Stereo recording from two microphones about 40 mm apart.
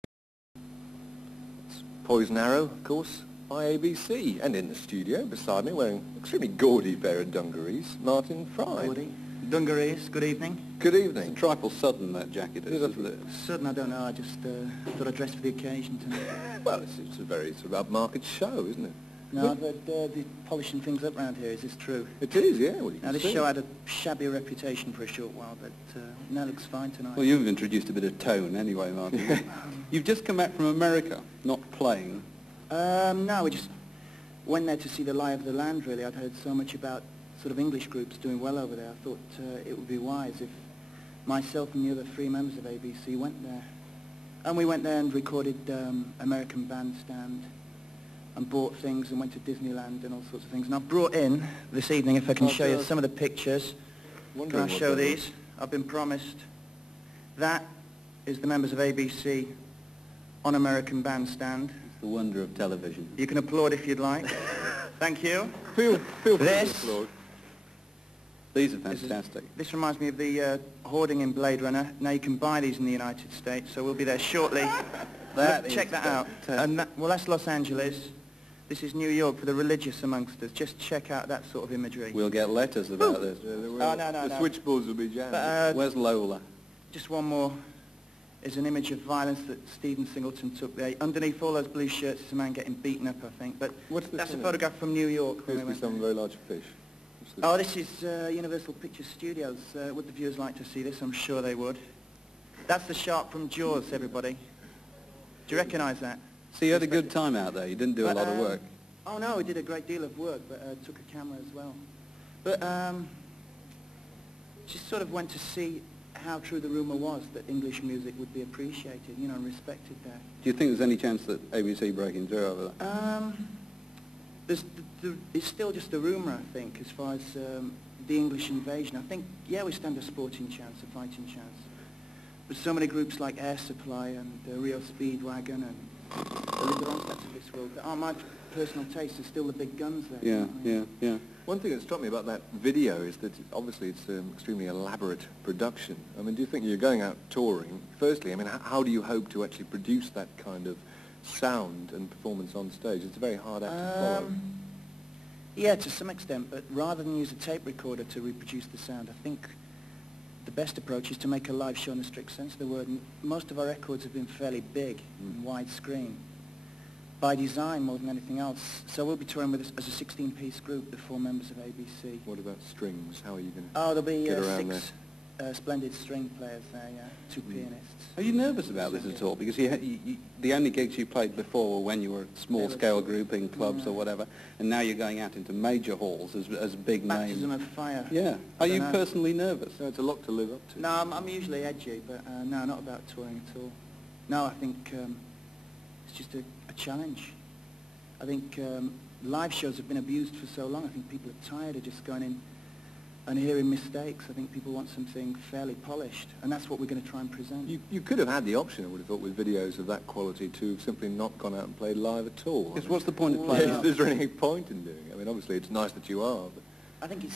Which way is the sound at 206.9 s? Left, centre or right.
Centre.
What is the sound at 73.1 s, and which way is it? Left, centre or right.
Speech, centre.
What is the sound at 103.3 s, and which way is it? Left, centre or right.
Speech, centre.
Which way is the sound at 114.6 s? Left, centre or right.
Centre.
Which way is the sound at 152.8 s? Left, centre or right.
Centre.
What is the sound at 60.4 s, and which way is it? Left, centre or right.
A man's voice, centre.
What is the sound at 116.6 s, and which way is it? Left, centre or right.
Speech, centre.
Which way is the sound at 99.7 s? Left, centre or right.
Centre.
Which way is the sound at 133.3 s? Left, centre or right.
Centre.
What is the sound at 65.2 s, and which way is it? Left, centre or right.
Speech, centre.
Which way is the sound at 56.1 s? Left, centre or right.
Centre.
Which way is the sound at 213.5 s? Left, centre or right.
Centre.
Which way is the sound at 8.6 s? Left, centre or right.
Centre.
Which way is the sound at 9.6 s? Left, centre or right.
Centre.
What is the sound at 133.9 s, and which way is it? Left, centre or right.
Speech, centre.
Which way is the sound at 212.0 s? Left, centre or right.
Centre.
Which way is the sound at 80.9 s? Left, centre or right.
Centre.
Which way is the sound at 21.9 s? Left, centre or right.
Centre.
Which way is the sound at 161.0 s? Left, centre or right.
Centre.